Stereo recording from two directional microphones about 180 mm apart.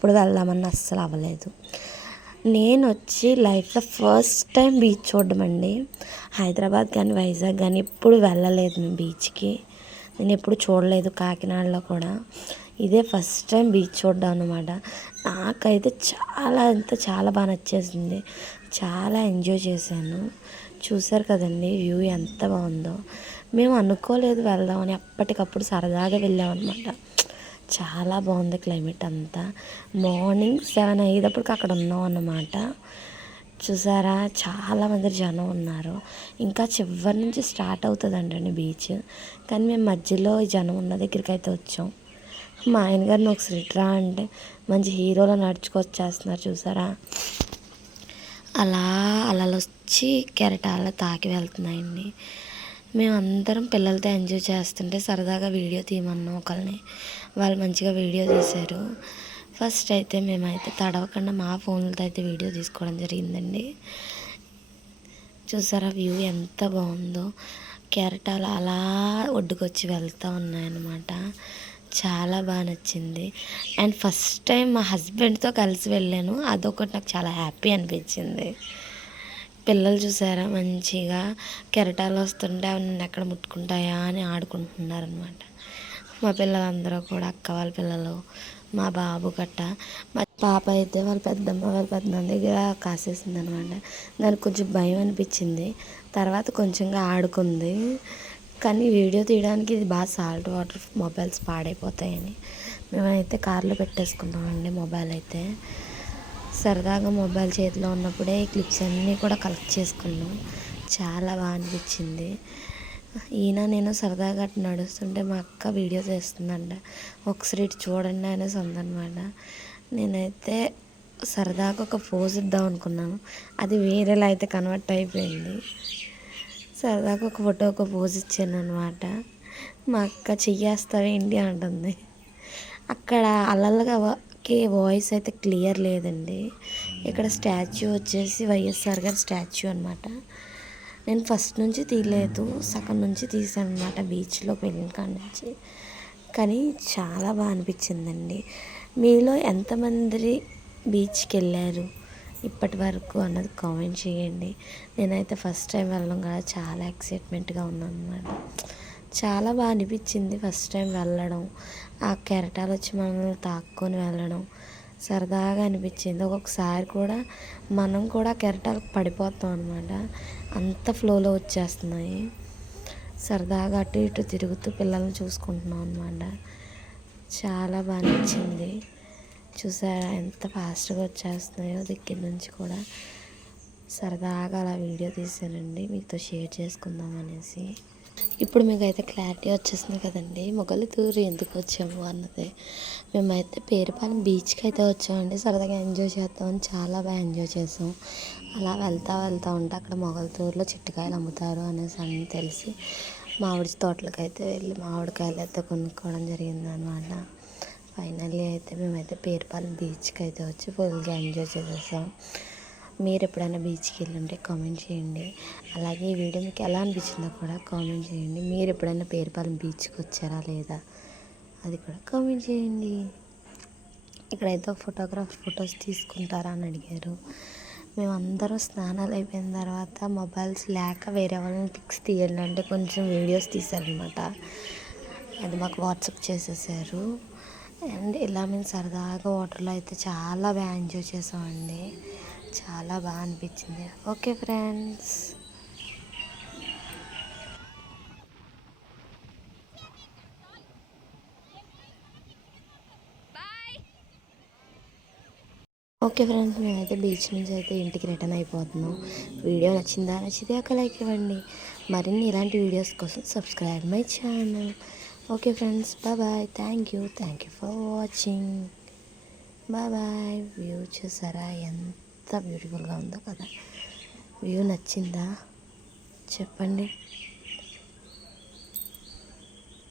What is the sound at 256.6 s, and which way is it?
Speech, 20° right (ahead or behind).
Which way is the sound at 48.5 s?
Centre (ahead or behind).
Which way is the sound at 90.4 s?
25° right (ahead or behind).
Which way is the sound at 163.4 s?
Centre (ahead or behind).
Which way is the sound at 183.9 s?
Centre (ahead or behind).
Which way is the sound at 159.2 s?
Centre (ahead or behind).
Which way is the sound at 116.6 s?
Centre (ahead or behind).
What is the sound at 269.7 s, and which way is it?
Speech, 15° right (ahead or behind).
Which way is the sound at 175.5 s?
10° left (ahead or behind).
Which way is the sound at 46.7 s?
5° right (ahead or behind).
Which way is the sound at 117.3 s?
Centre (ahead or behind).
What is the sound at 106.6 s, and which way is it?
A woman's voice, 5° right (ahead or behind).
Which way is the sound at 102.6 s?
15° right (ahead or behind).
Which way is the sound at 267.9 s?
15° right (ahead or behind).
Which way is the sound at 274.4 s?
10° right (ahead or behind).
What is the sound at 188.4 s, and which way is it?
A woman's voice, 30° right (ahead or behind).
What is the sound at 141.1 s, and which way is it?
A woman's voice, centre (ahead or behind).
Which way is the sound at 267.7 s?
Centre (ahead or behind).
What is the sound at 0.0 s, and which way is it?
Speech, 15° right (ahead or behind).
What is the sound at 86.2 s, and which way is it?
Speech, 5° right (ahead or behind).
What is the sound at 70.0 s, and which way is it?
Speech, centre (ahead or behind).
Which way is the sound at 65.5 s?
10° right (ahead or behind).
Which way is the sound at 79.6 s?
5° right (ahead or behind).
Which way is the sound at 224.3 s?
10° right (ahead or behind).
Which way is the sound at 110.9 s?
5° right (ahead or behind).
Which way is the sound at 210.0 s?
10° right (ahead or behind).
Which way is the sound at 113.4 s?
5° right (ahead or behind).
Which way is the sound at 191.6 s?
40° right (ahead or behind).